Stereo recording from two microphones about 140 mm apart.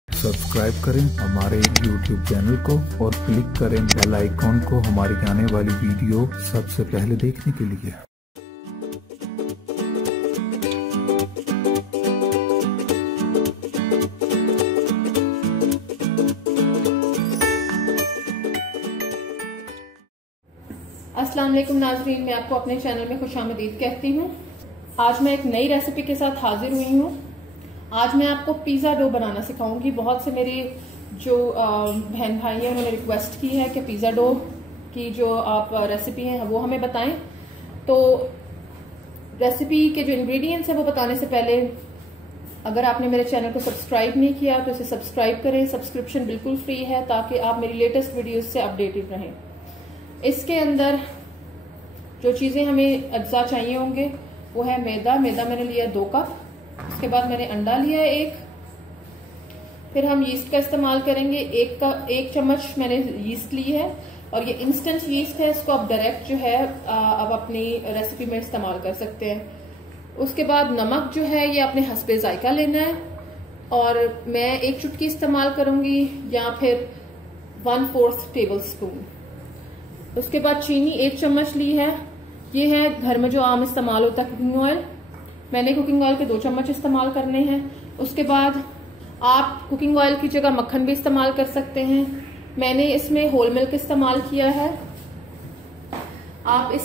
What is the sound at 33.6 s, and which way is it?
A woman's voice, 45° left (ahead or behind).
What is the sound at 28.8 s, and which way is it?
A woman's voice, 50° left (ahead or behind).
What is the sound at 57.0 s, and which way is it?
A woman's voice, 70° left (ahead or behind).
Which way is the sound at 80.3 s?
60° left (ahead or behind).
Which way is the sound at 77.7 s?
85° left.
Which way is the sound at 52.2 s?
55° left (ahead or behind).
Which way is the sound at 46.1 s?
45° left (ahead or behind).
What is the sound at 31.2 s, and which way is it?
A woman's voice, 65° left (ahead or behind).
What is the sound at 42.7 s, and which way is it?
A woman's voice, 50° left (ahead or behind).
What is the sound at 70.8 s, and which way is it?
A woman's voice, 70° left (ahead or behind).